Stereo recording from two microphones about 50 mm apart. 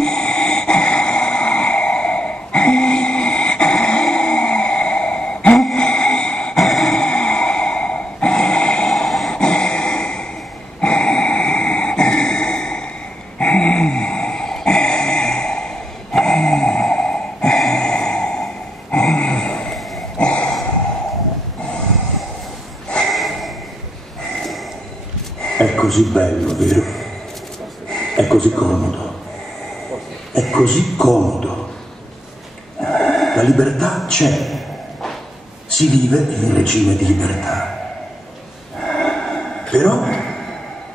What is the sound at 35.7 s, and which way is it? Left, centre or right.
A woman's voice, centre.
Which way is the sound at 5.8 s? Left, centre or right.
Centre.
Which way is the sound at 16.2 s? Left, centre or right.
Centre.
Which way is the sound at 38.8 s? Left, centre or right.
Centre.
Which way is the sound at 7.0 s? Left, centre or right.
Centre.